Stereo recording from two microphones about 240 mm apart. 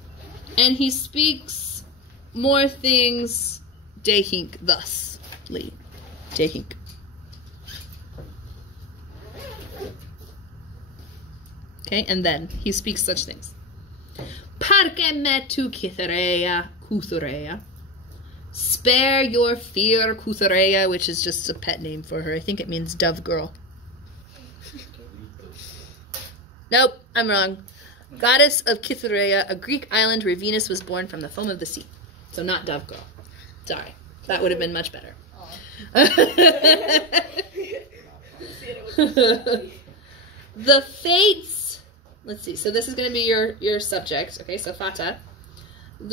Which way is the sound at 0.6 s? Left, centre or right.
Left.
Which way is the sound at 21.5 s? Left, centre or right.
Left.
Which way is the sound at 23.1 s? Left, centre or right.
Left.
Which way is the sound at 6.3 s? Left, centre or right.
Left.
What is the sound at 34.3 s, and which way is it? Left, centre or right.
Laughter, left.